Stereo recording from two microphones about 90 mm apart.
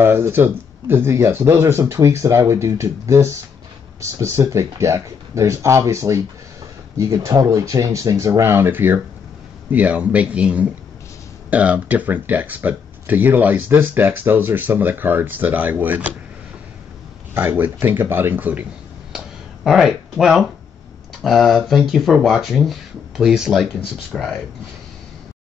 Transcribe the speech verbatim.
Uh, so yeah, so those are some tweaks that I would do to this specific deck. There's obviously, you could totally change things around if you're, you know, making uh, different decks. But to utilize this decks, those are some of the cards that I would, I would think about including. All right, well, uh, thank you for watching. Please like and subscribe.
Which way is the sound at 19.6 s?
5° right (ahead or behind).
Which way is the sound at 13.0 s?
20° right (ahead or behind).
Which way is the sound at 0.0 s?
25° right (ahead or behind).